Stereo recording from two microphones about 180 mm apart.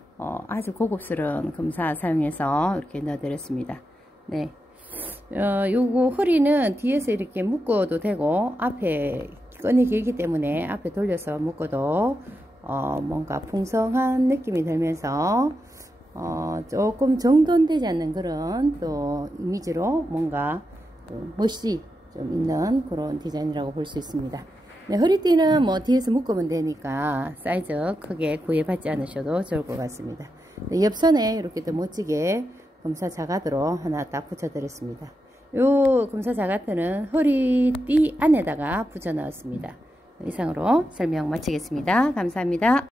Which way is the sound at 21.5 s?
20° right (ahead or behind).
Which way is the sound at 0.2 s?
10° left (ahead or behind).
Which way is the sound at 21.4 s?
25° right (ahead or behind).